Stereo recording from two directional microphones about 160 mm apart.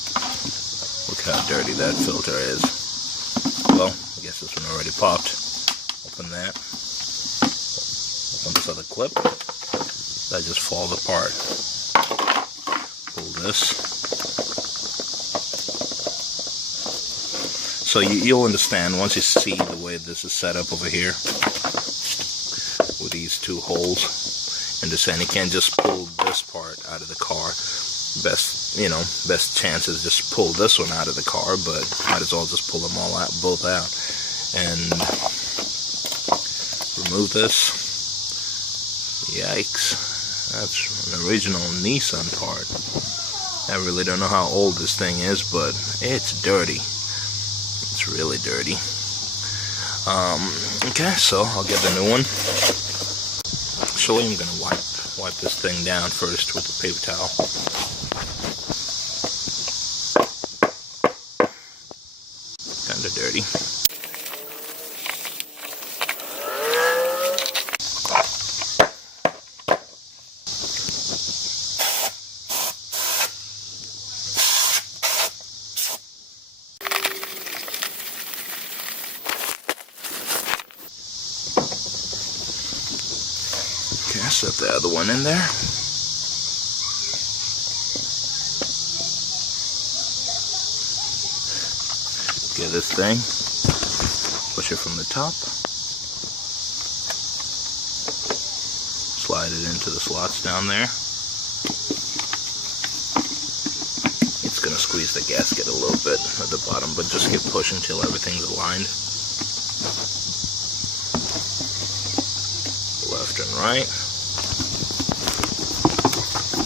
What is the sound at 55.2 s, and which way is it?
Speech, 10° left (ahead or behind).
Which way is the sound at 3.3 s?
20° right (ahead or behind).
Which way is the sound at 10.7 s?
15° left (ahead or behind).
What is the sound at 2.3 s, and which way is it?
Speech, 10° left (ahead or behind).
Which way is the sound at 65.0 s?
Centre (ahead or behind).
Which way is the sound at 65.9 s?
Centre (ahead or behind).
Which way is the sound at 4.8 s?
15° left (ahead or behind).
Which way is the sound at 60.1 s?
10° right (ahead or behind).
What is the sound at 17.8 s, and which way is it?
Speech, 5° left (ahead or behind).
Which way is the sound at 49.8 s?
5° left (ahead or behind).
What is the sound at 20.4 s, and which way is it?
Speech, 5° left (ahead or behind).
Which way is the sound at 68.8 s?
40° right (ahead or behind).